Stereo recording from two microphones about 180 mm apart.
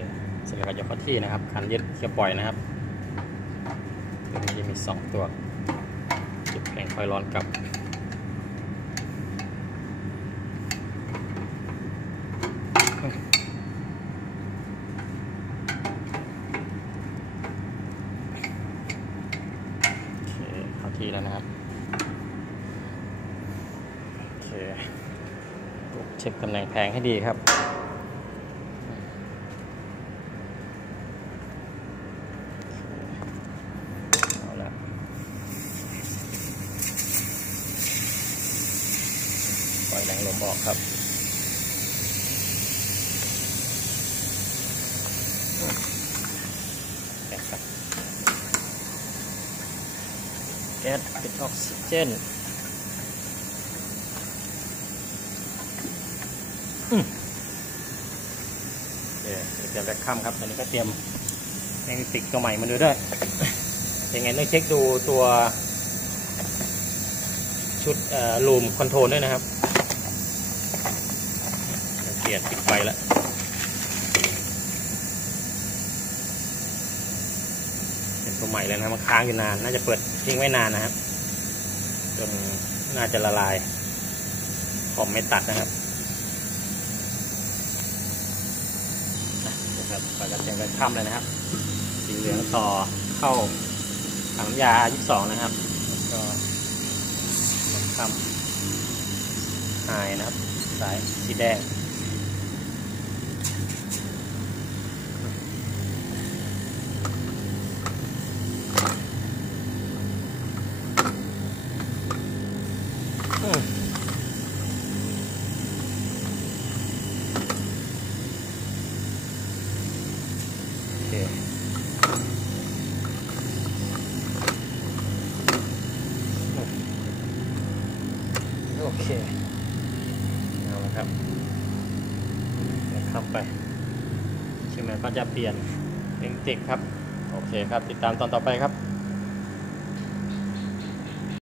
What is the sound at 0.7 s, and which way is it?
Speech, 15° left (ahead or behind).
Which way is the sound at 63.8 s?
70° left (ahead or behind).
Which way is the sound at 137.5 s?
Centre (ahead or behind).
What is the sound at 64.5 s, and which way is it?
Speech, 70° left (ahead or behind).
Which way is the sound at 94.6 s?
5° left (ahead or behind).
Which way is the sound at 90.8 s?
15° left (ahead or behind).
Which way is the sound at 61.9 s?
15° left (ahead or behind).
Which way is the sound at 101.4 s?
Centre (ahead or behind).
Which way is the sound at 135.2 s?
Centre (ahead or behind).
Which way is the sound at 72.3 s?
5° left (ahead or behind).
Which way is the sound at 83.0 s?
15° left (ahead or behind).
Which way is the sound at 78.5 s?
10° left (ahead or behind).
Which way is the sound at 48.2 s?
20° right (ahead or behind).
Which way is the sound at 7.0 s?
5° left (ahead or behind).